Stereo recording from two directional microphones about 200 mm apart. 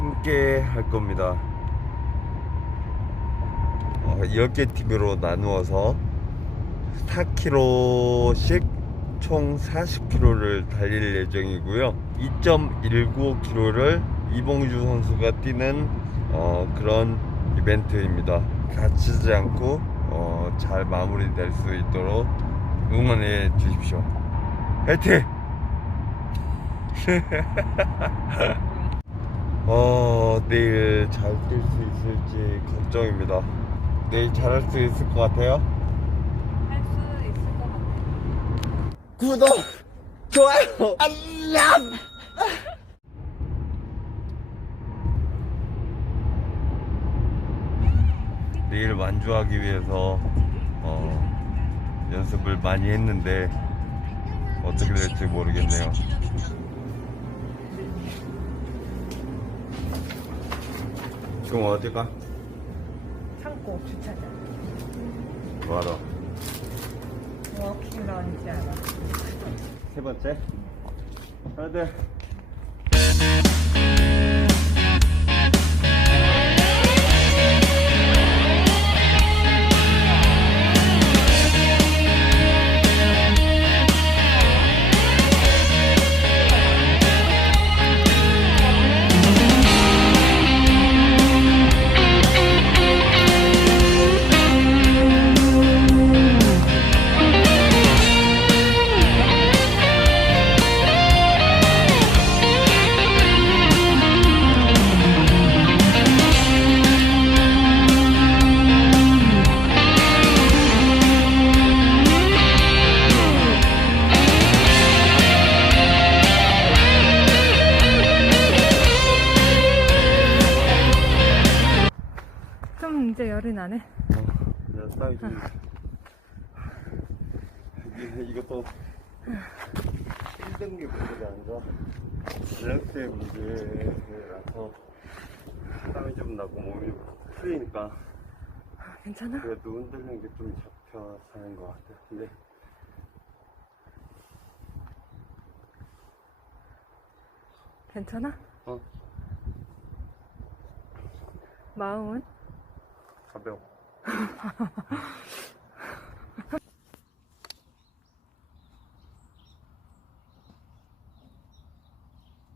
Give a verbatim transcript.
함께 할 겁니다. 어, 열 개 팀으로 나누어서 사 킬로미터씩 총 사십 킬로미터를 달릴 예정이고요. 이 점 일구 킬로미터를 이봉주 선수가 뛰는 어, 그런 이벤트입니다. 다치지 않고 어, 잘 마무리될 수 있도록 응원해 주십시오. 화이팅! 어, 내일 잘 뛸 수 있을지 걱정입니다. 내일 잘할 수 있을 것 같아요? 할 수 있을 것 같아요. 구독, 좋아요, 알람! 내일 완주하기 위해서 어, 연습을 많이 했는데 어떻게 될지 모르겠네요. 지금 어디 가? 창고 주차장. 뭐하러? 워킹 런치 하러. 세 번째? 하나 이제 열이 나네. 어, 그냥 딱 어. 이것도 일 등기 문제가 아니라 밸런스의 문제라서 땀이 좀 나고 몸이 좀 풀리니까 아, 괜찮아? 그래도 흔들리는 게 좀 잡혀 사는 것 같아. 근데 괜찮아? 어. 마음은? 가벼워.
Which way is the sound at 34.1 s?
20° right (ahead or behind).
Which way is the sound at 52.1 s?
10° left (ahead or behind).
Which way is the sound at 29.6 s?
10° left (ahead or behind).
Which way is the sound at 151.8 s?
10° left (ahead or behind).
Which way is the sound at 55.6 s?
55° left (ahead or behind).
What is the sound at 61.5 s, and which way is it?
A man's voice, 15° right (ahead or behind).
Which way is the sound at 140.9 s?
10° right (ahead or behind).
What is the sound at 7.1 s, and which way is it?
Speech, 15° left (ahead or behind).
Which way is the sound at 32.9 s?
5° left (ahead or behind).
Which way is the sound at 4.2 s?
10° left (ahead or behind).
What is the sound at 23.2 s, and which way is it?
Speech, 5° left (ahead or behind).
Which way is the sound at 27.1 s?
10° left (ahead or behind).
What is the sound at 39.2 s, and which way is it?
Speech, 5° left (ahead or behind).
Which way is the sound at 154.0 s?
10° left (ahead or behind).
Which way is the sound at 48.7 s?
10° left (ahead or behind).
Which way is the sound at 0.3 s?
10° left (ahead or behind).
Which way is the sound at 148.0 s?
15° left (ahead or behind).